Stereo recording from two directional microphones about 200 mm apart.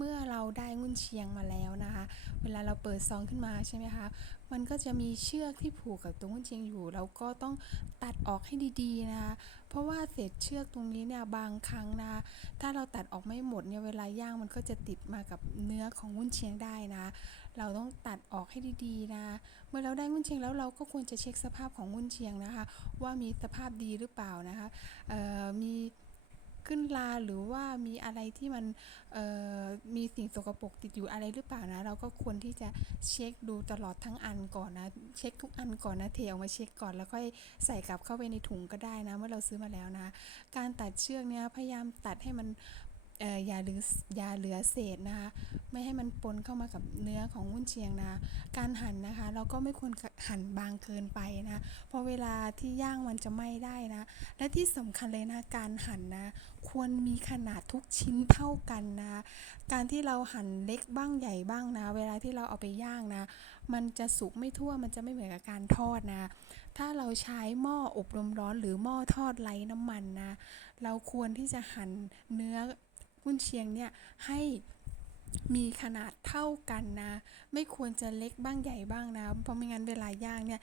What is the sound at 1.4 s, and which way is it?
A woman's voice, 25° right (ahead or behind).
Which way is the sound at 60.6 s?
35° right (ahead or behind).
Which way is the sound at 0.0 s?
30° right (ahead or behind).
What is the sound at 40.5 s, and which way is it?
A woman's voice, 30° right (ahead or behind).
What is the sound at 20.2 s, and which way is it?
A woman's voice, 25° right (ahead or behind).